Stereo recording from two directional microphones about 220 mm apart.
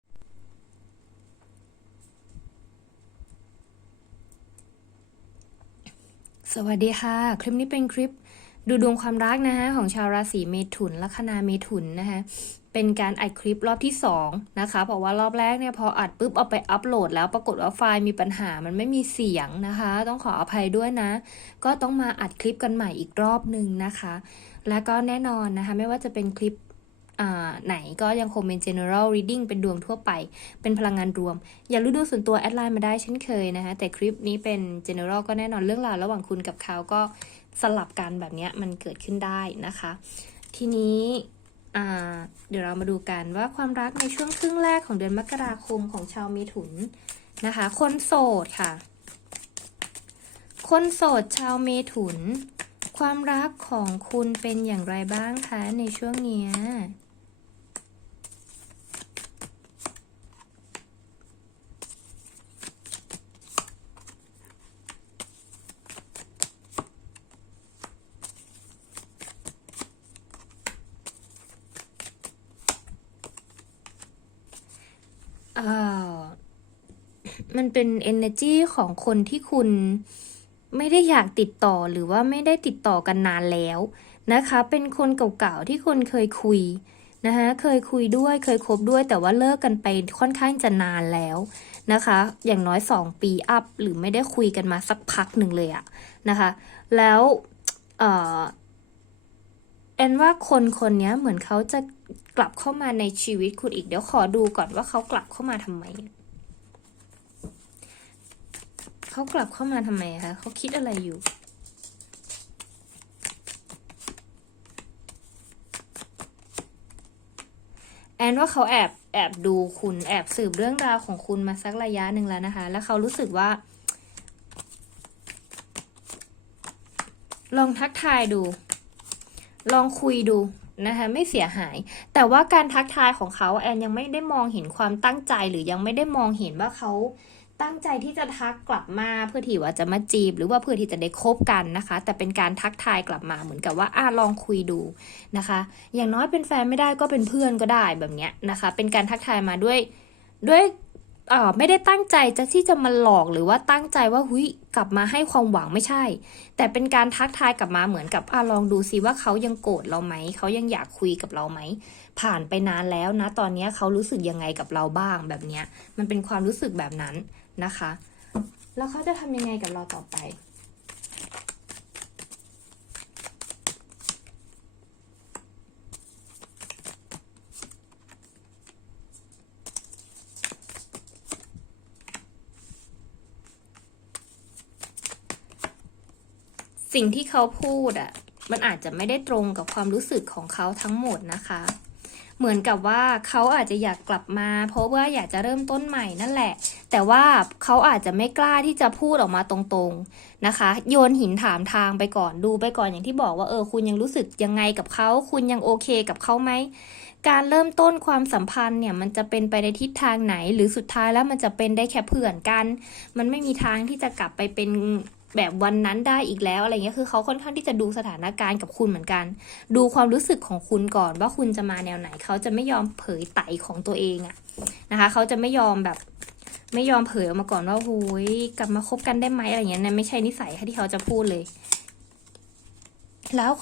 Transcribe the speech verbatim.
สวัสดีค่ะคลิปนี้เป็นคลิปดูดวงความรักนะคะของชาวราศีเมถุนลัคนาเมถุนนะคะเป็นการอัดคลิปรอบที่สองนะคะเพราะว่ารอบแรกเนี่ยพออัดปุ๊บเอาไปอัปโหลดแล้วปรากฏว่าไฟล์มีปัญหามันไม่มีเสียงนะคะต้องขออภัยด้วยนะก็ต้องมาอัดคลิปกันใหม่อีกรอบนึงนะคะแล้วก็แน่นอนนะคะไม่ว่าจะเป็นคลิปไหนก็ยังคงเป็น general reading เป็นดวงทั่วไปเป็นพลังงานรวมอย่ารู้ดวงส่วนตัวแอดไลน์มาได้เช่นเคยนะคะแต่คลิปนี้เป็น general ก็แน่นอนเรื่องราวระหว่างคุณกับเขาก็สลับกันแบบนี้มันเกิดขึ้นได้นะคะทีนี้เดี๋ยวเรามาดูกันว่าความรักในช่วงครึ่งแรกของเดือนมกราคมของชาวเมถุนนะคะคนโสดค่ะคนโสดชาวเมถุนความรักของคุณเป็นอย่างไรบ้างคะในช่วงนี้มันเป็น energy ของคนที่คุณไม่ได้อยากติดต่อหรือว่าไม่ได้ติดต่อกันนานแล้วนะคะเป็นคนเก่าๆที่คุณเคยคุยนะคะเคยคุยด้วยเคยคบด้วยแต่ว่าเลิกกันไปค่อนข้างจะนานแล้วนะคะอย่างน้อยสองปีอัพหรือไม่ได้คุยกันมาสักพักหนึ่งเลยอะนะคะแล้วเอ่อแอนว่าคนคนนี้เหมือนเขาจะกลับเข้ามาในชีวิตคุณอีกเดี๋ยวขอดูก่อนว่าเขากลับเข้ามาทำไมเขากลับเข้ามาทำไมคะเขาคิดอะไรอยู่แอนว่าเขาแอบแอบดูคุณแอบสืบเรื่องราวของคุณมาสักระยะหนึ่งแล้วนะคะแล้วเขารู้สึกว่าลองทักทายดูลองคุยดูนะคะไม่เสียหายแต่ว่าการทักทายของเขาแอนยังไม่ได้มองเห็นความตั้งใจหรือยังไม่ได้มองเห็นว่าเขาตั้งใจที่จะทักกลับมาเพื่อที่ว่าจะมาจีบหรือว่าเพื่อที่จะได้คบกันนะคะแต่เป็นการทักทายกลับมาเหมือนกับว่าอ่ะลองคุยดูนะคะอย่างน้อยเป็นแฟนไม่ได้ก็เป็นเพื่อนก็ได้แบบเนี้ยนะคะเป็นการทักทายมาด้วยด้วยเอ่อไม่ได้ตั้งใจจะที่จะมาหลอกหรือว่าตั้งใจว่าหุ้ยกลับมาให้ความหวังไม่ใช่แต่เป็นการทักทายกลับมาเหมือนกับอ่ะลองดูซิว่าเขายังโกรธเราไหมเขายังอยากคุยกับเราไหมผ่านไปนานแล้วนะตอนนี้เขารู้สึกยังไงกับเราบ้างแบบเนี้ยมันเป็นความรู้สึกแบบนั้นนะคะแล้วเขาจะทำยังไงกับเราต่อไปสิ่งที่เขาพูดอ่ะมันอาจจะไม่ได้ตรงกับความรู้สึกของเขาทั้งหมดนะคะเหมือนกับว่าเขาอาจจะอยากกลับมาเพราะว่าอยากจะเริ่มต้นใหม่นั่นแหละแต่ว่าเขาอาจจะไม่กล้าที่จะพูดออกมาตรงๆนะคะโยนหินถามทางไปก่อนดูไปก่อนอย่างที่บอกว่าเออคุณยังรู้สึกยังไงกับเขาคุณยังโอเคกับเขาไหมการเริ่มต้นความสัมพันธ์เนี่ยมันจะเป็นไปในทิศทางไหนหรือสุดท้ายแล้วมันจะเป็นได้แค่เพื่อนกันมันไม่มีทางที่จะกลับไปเป็นแบบวันนั้นได้อีกแล้วอะไรเงี้ยคือเขาค่อนข้างที่จะดูสถานการณ์กับคุณเหมือนกันดูความรู้สึกของคุณก่อนว่าคุณจะมาแนวไหนเขาจะไม่ยอมเผยไตของตัวเองอะนะคะเขาจะไม่ยอมแบบไม่ยอมเผยออกมาก่อนว่าโอ้ยกลับมาคบกันได้ไหมอะไรเงี้ยนั่นไม่ใช่นิสัยที่เขาจะพูดเลยแล้ว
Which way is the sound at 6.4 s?
40° left (ahead or behind).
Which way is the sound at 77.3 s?
40° left (ahead or behind).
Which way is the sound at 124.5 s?
30° left (ahead or behind).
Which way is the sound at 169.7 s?
30° left (ahead or behind).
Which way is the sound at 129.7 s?
45° left (ahead or behind).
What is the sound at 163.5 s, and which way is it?
Speech, 30° left (ahead or behind).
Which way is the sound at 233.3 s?
35° left (ahead or behind).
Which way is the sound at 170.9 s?
20° left (ahead or behind).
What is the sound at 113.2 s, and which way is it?
Shuffling cards, 25° left (ahead or behind).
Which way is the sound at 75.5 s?
45° left (ahead or behind).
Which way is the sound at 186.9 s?
40° left (ahead or behind).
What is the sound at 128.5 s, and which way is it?
Shuffling cards, 25° left (ahead or behind).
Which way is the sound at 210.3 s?
40° left (ahead or behind).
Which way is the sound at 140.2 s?
40° left (ahead or behind).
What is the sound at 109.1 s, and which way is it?
A woman's voice, 45° left (ahead or behind).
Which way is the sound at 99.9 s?
50° left (ahead or behind).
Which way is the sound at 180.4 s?
30° left (ahead or behind).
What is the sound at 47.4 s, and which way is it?
Speech, 45° left (ahead or behind).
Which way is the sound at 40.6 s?
45° left (ahead or behind).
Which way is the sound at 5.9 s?
35° left (ahead or behind).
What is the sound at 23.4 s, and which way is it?
A woman's voice, 45° left (ahead or behind).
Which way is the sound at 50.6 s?
50° left (ahead or behind).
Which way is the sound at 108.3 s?
30° left (ahead or behind).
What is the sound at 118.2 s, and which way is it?
A woman's voice, 40° left (ahead or behind).